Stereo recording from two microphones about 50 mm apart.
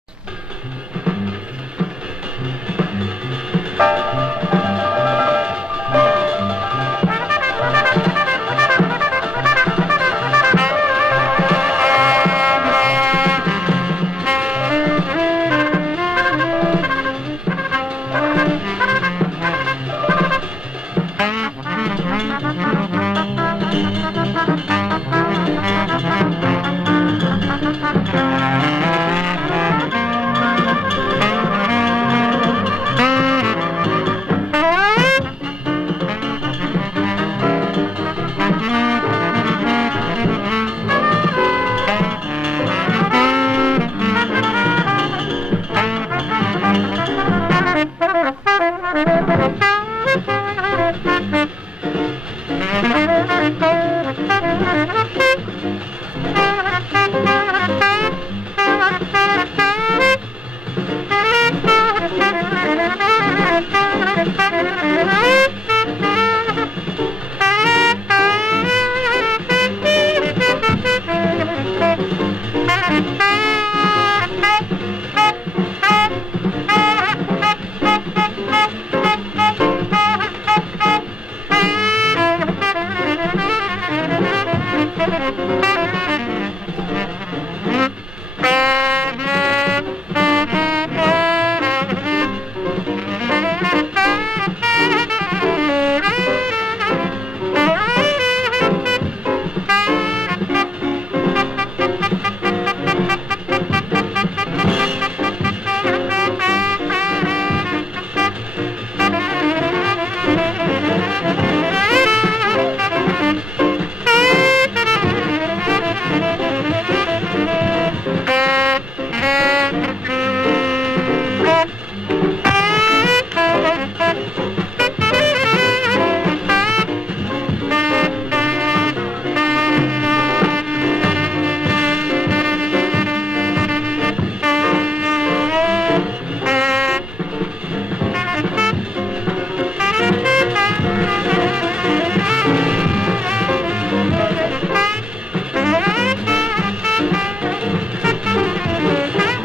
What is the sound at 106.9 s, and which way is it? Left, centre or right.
Music, centre.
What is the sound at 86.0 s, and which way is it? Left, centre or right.
Music, right.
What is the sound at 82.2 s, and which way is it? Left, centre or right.
Music, right.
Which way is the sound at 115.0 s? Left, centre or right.
Right.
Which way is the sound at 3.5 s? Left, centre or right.
Right.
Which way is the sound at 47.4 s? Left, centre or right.
Centre.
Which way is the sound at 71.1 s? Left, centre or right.
Right.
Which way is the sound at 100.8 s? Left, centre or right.
Right.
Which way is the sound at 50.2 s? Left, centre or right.
Centre.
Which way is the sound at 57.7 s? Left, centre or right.
Centre.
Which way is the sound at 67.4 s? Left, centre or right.
Centre.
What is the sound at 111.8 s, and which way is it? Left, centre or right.
Music, centre.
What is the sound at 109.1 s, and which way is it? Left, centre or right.
Music, right.